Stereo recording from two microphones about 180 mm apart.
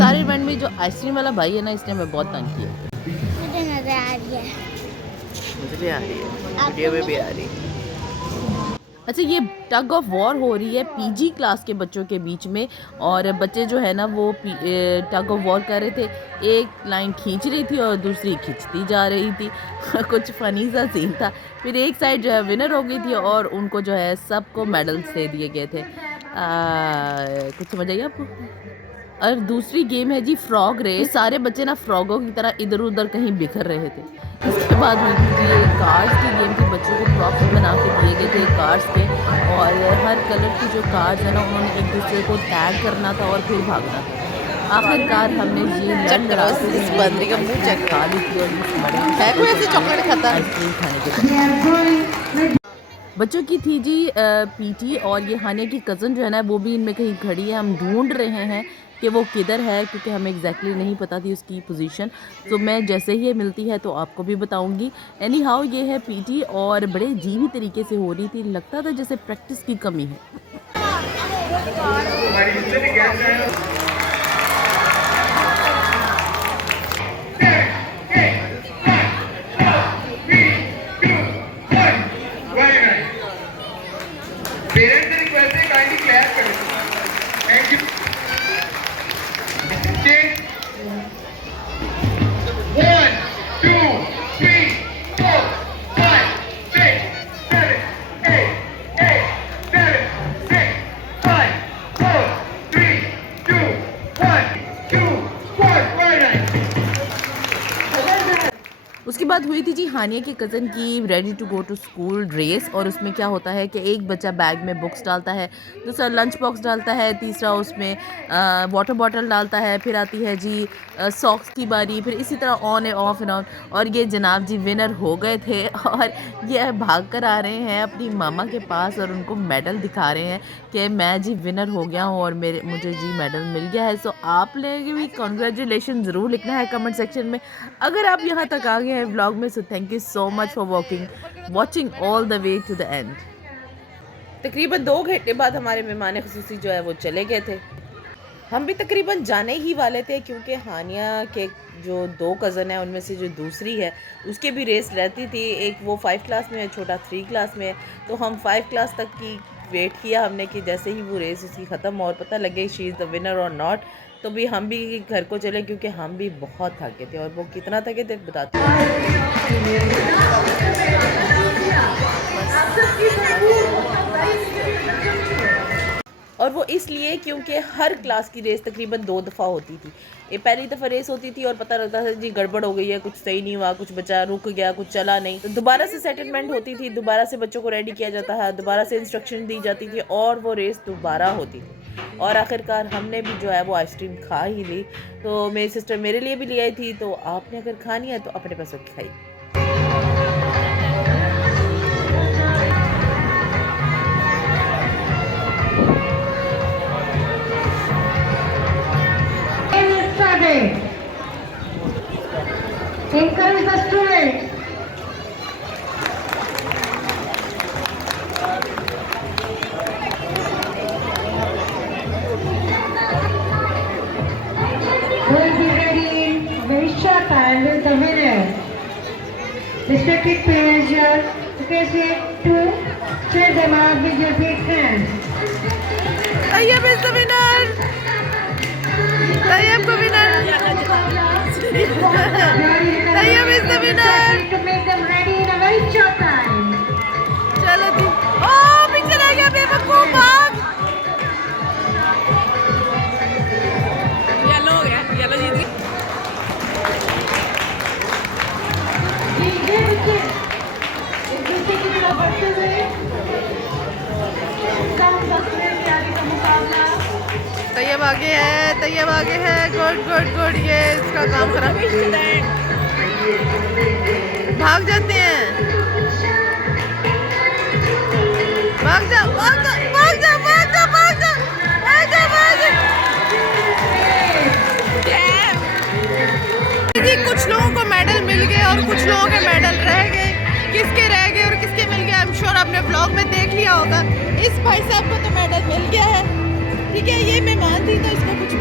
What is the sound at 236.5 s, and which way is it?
Speech, 10° right (ahead or behind).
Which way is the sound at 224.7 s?
30° right (ahead or behind).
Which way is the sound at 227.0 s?
35° right (ahead or behind).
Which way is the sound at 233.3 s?
40° right (ahead or behind).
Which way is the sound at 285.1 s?
55° left (ahead or behind).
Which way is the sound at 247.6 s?
10° right (ahead or behind).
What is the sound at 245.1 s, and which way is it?
Music, 60° right (ahead or behind).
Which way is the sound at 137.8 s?
20° left (ahead or behind).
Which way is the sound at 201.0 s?
25° right (ahead or behind).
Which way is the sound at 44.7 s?
25° left (ahead or behind).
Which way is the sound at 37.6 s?
25° left (ahead or behind).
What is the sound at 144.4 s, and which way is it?
A woman's voice, 15° left (ahead or behind).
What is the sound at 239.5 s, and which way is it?
Speech, 5° right (ahead or behind).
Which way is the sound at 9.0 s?
25° left (ahead or behind).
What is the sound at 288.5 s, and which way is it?
Speech, centre (ahead or behind).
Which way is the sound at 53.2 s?
25° left (ahead or behind).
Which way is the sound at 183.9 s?
15° left (ahead or behind).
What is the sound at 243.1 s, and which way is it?
Speech, 5° right (ahead or behind).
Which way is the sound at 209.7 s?
25° right (ahead or behind).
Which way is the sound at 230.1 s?
40° right (ahead or behind).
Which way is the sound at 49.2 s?
25° right (ahead or behind).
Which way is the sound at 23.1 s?
25° left (ahead or behind).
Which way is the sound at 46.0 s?
25° right (ahead or behind).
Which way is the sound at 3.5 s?
40° right (ahead or behind).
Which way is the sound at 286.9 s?
5° left (ahead or behind).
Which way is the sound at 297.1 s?
40° left (ahead or behind).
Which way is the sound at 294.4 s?
25° left (ahead or behind).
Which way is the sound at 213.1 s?
20° right (ahead or behind).